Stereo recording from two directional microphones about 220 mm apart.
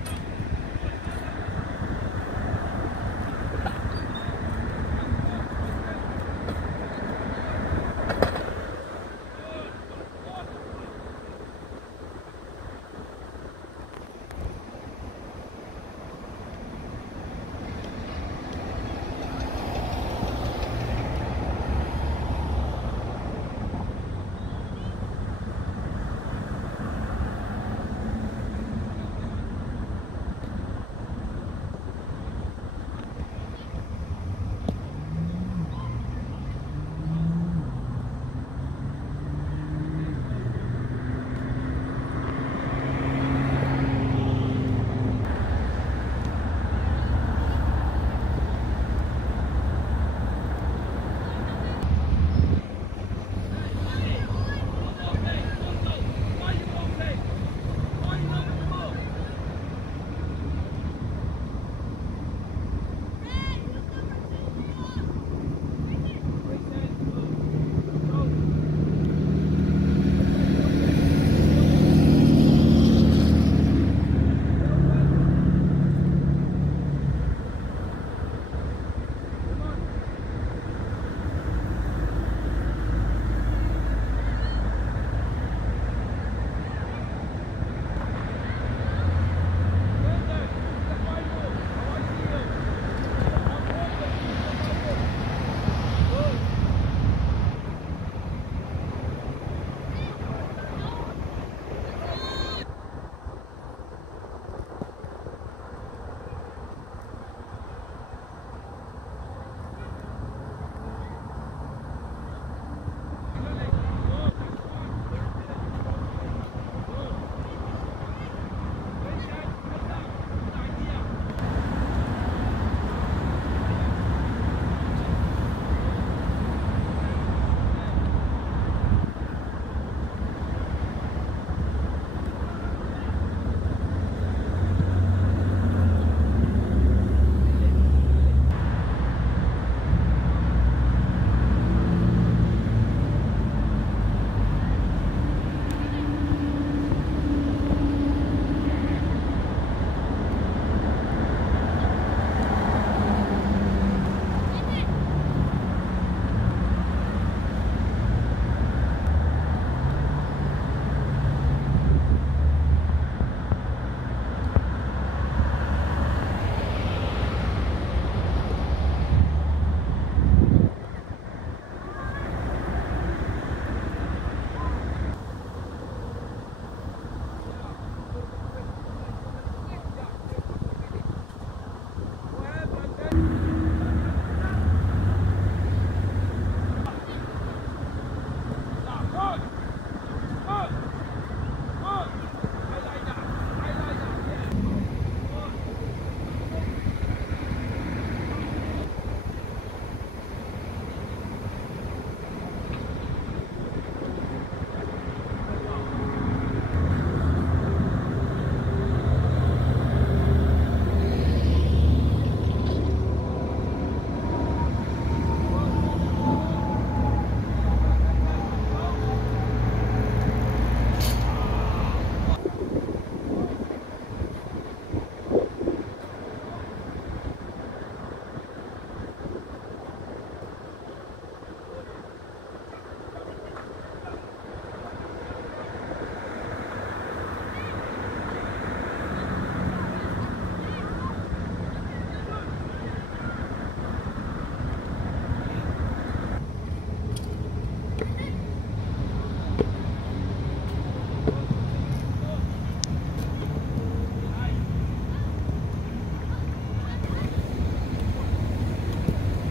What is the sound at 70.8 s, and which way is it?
Vehicle, 50° right (ahead or behind).